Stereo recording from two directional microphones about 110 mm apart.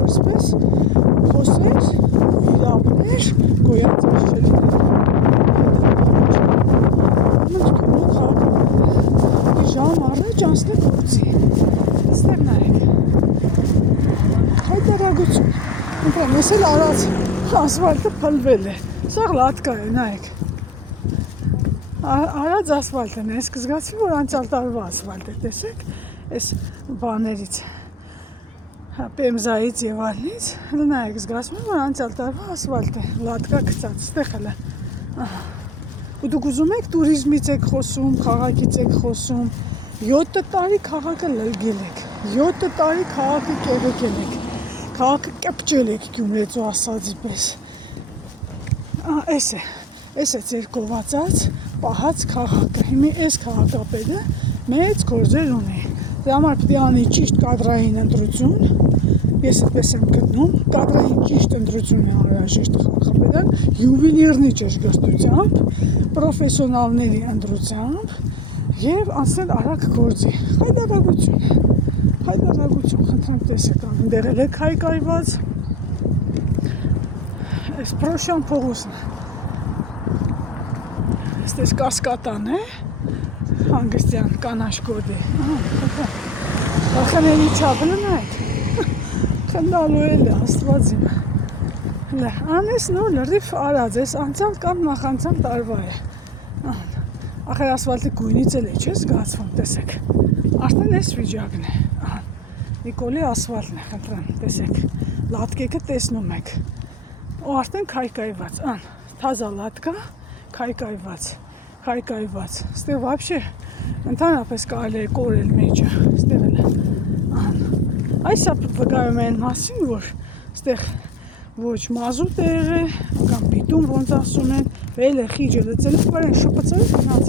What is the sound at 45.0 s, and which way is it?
Speech, 35° right (ahead or behind).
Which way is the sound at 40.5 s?
35° right (ahead or behind).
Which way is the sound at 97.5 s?
25° right (ahead or behind).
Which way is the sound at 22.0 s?
20° right (ahead or behind).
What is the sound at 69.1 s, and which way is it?
Speech, 30° right (ahead or behind).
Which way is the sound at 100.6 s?
10° right (ahead or behind).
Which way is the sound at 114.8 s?
10° right (ahead or behind).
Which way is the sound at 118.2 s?
15° right (ahead or behind).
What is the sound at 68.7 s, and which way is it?
Speech, 40° right (ahead or behind).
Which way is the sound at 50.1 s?
35° right (ahead or behind).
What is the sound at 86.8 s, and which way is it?
Speech, 30° right (ahead or behind).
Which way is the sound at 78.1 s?
30° right (ahead or behind).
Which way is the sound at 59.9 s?
70° right (ahead or behind).